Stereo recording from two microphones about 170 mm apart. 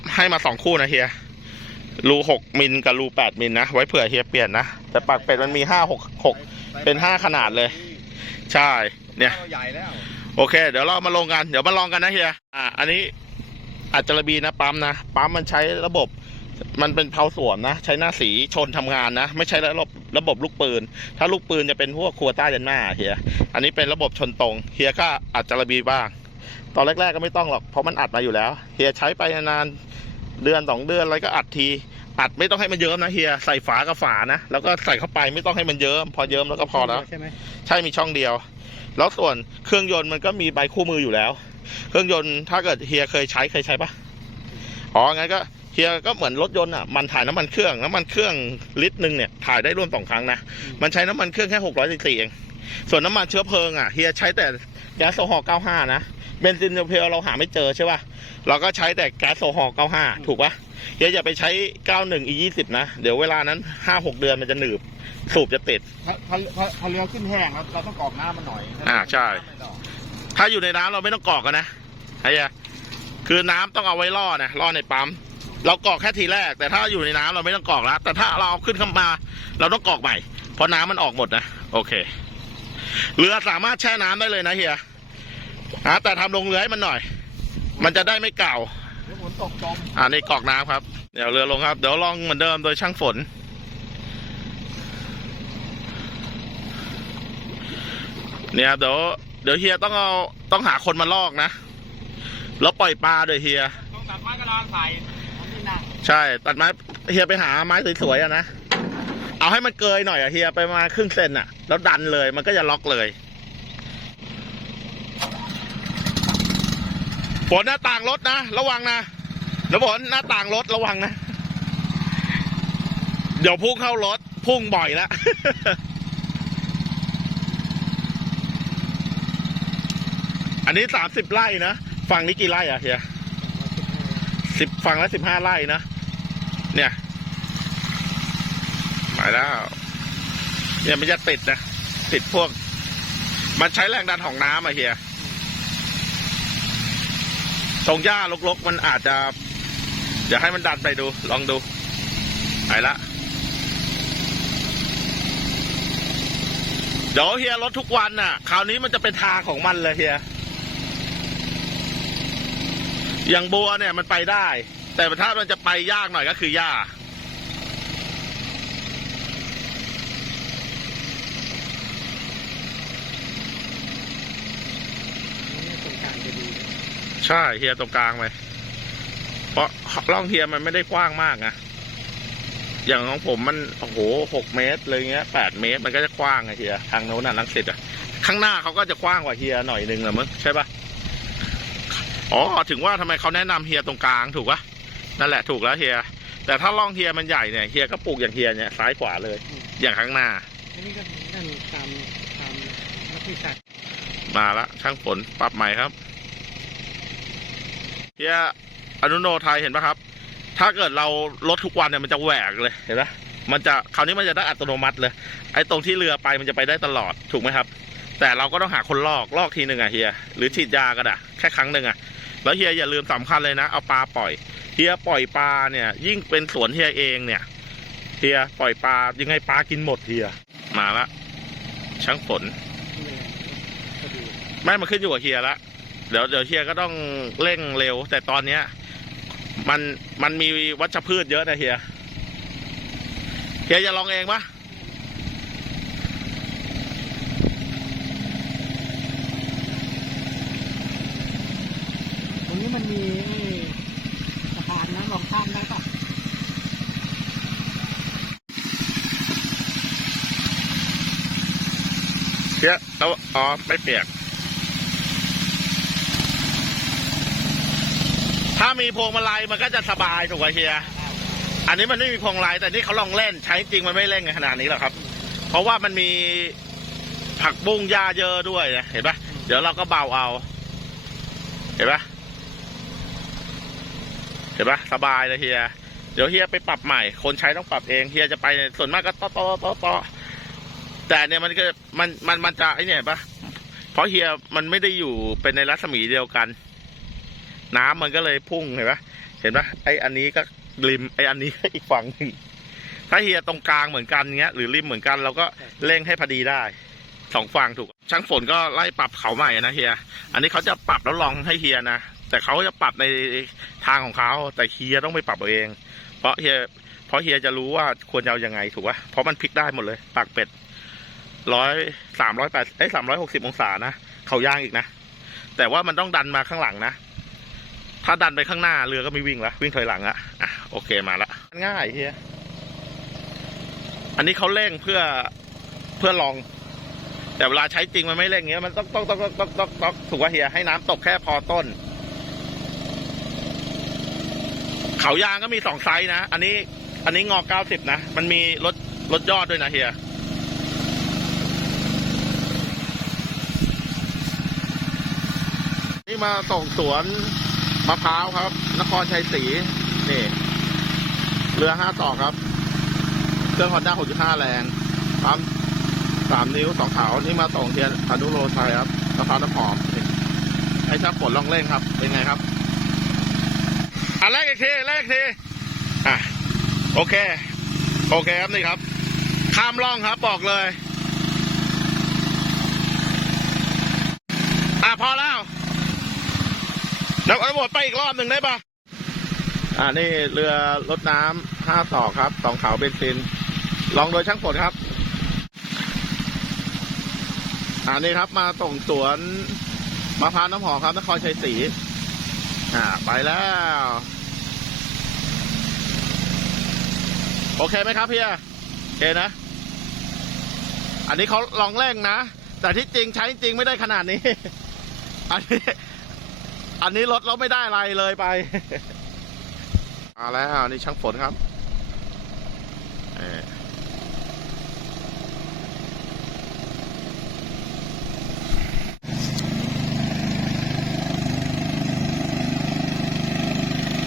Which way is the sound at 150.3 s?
Centre (ahead or behind).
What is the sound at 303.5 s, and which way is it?
Speech, 10° right (ahead or behind).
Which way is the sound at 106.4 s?
15° left (ahead or behind).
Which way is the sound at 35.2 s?
15° left (ahead or behind).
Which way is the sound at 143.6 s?
Centre (ahead or behind).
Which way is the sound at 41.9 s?
Centre (ahead or behind).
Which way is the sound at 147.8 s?
Centre (ahead or behind).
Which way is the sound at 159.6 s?
20° left (ahead or behind).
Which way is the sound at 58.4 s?
Centre (ahead or behind).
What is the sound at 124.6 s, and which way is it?
Speech, 15° left (ahead or behind).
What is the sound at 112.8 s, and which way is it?
Speech, 5° left (ahead or behind).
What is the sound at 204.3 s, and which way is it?
Speech, 5° left (ahead or behind).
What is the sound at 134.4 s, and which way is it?
Vehicle, centre (ahead or behind).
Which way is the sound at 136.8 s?
5° left (ahead or behind).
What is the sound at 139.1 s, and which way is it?
Speech, centre (ahead or behind).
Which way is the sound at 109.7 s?
15° left (ahead or behind).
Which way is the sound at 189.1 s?
20° left (ahead or behind).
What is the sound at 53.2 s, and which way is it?
A man's voice, 15° left (ahead or behind).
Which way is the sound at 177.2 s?
Centre (ahead or behind).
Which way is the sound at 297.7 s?
5° right (ahead or behind).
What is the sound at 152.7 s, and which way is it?
Speech, centre (ahead or behind).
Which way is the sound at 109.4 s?
5° left (ahead or behind).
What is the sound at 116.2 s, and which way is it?
Vehicle, 30° right (ahead or behind).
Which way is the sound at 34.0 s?
20° left (ahead or behind).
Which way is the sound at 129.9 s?
Centre (ahead or behind).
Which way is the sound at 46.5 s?
15° left (ahead or behind).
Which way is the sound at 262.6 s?
10° right (ahead or behind).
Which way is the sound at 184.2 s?
20° left (ahead or behind).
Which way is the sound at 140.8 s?
Centre (ahead or behind).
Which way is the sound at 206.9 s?
Centre (ahead or behind).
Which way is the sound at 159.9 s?
20° left (ahead or behind).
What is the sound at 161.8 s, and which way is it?
Vehicle, 25° right (ahead or behind).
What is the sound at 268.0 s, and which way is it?
A man's voice, centre (ahead or behind).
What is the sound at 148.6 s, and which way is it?
Speech, 15° left (ahead or behind).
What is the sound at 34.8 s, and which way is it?
A man's voice, centre (ahead or behind).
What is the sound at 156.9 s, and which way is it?
Speech, centre (ahead or behind).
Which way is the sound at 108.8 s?
20° right (ahead or behind).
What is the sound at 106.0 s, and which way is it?
Speech, centre (ahead or behind).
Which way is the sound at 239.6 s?
Centre (ahead or behind).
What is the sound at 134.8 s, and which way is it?
Speech, 20° left (ahead or behind).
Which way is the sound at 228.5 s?
10° left (ahead or behind).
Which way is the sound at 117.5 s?
Centre (ahead or behind).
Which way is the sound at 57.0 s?
45° left (ahead or behind).